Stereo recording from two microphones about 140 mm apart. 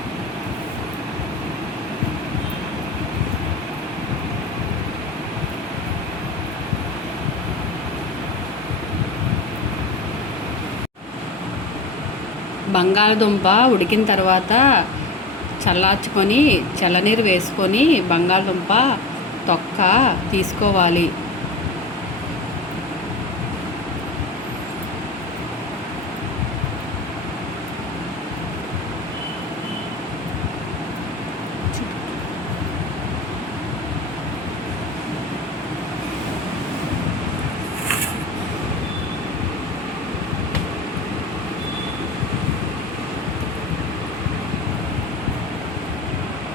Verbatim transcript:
బంగాళదుంప ఉడికిన తర్వాత చల్లార్చుకొని చల్లనీరు వేసుకొని బంగాళదుంప తొక్క తీసుకోవాలి.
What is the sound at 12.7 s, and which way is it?
Speech, 45° left (ahead or behind).